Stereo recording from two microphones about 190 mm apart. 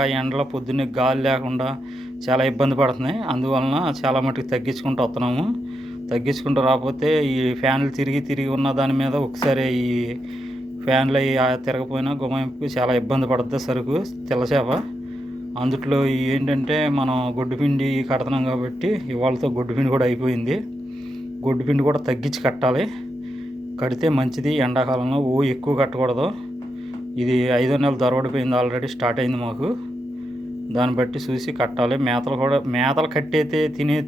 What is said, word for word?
ఎండలో పొద్దున్నే గాలి లేకుండా చాలా ఇబ్బంది పడుతున్నాయి. అందువలన చాలా మటుకు తగ్గించుకుంటూ వస్తున్నాము. తగ్గించుకుంటూ రాకపోతే ఈ ఫ్యాన్లు తిరిగి తిరిగి ఉన్న దాని మీద ఒకసారి ఈ ఫ్యాన్లు అవి తిరగపోయినా గుమ్మాయింపుకి చాలా ఇబ్బంది పడుతుంది సరుకు తెల్లచేప. అందుట్లో ఏంటంటే మనం గొడ్డుపిండి కడుతున్నాం కాబట్టి ఇవాళతో గొడ్డుపిండి కూడా అయిపోయింది. గొడ్డుపిండి కూడా తగ్గించి కట్టాలి, కడితే మంచిది. ఎండాకాలంలో ఓ ఎక్కువ కట్టకూడదు. ఇది ఐదో నెల దొరబడిపోయింది, ఆల్రెడీ స్టార్ట్ అయింది మాకు. దాన్ని బట్టి చూసి కట్టాలి. మేతలు కూడా మేతలు కట్టయితే తినే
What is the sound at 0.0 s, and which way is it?
A man's voice, centre (ahead or behind).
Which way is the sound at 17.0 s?
30° right (ahead or behind).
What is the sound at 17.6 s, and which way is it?
Speech, centre (ahead or behind).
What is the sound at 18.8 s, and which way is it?
Speech, centre (ahead or behind).